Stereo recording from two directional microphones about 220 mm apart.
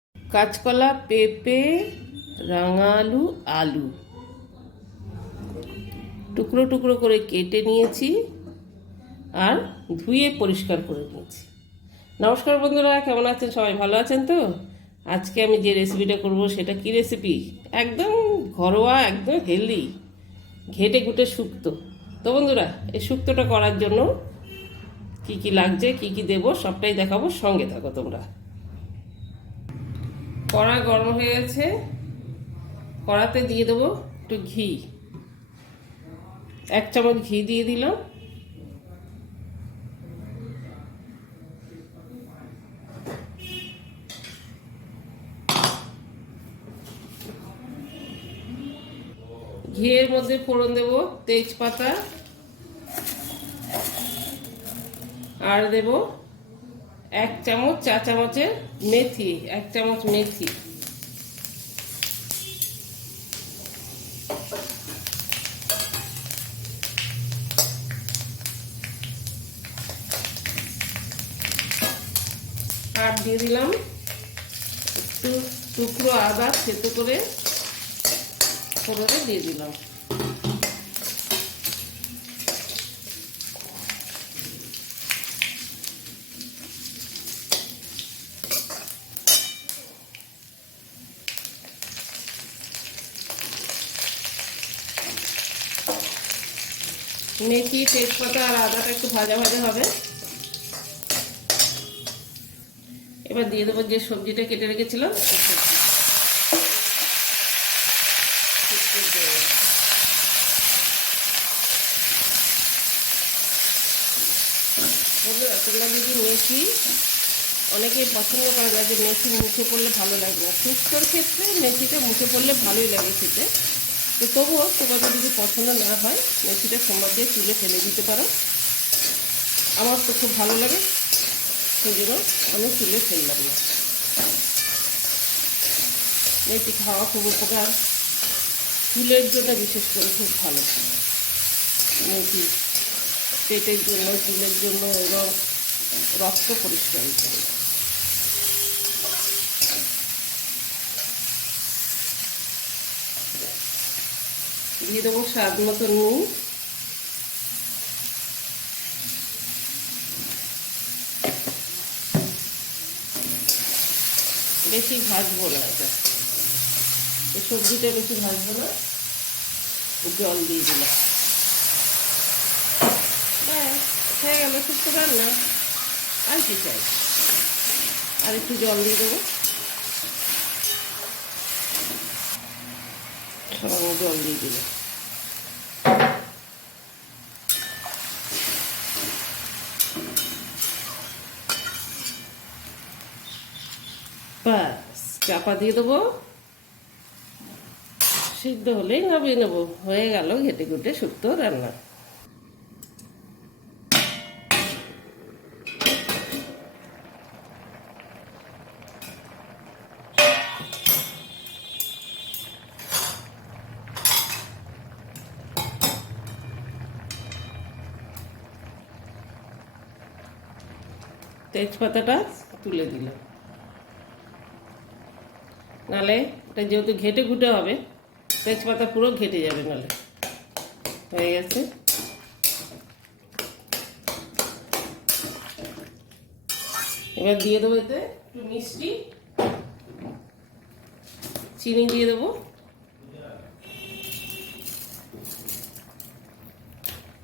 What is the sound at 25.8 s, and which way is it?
Speech, 30° left (ahead or behind).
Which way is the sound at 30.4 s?
50° left (ahead or behind).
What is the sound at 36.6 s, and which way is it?
A woman's voice, 35° left (ahead or behind).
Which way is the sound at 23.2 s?
30° left (ahead or behind).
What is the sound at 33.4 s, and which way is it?
Speech, centre (ahead or behind).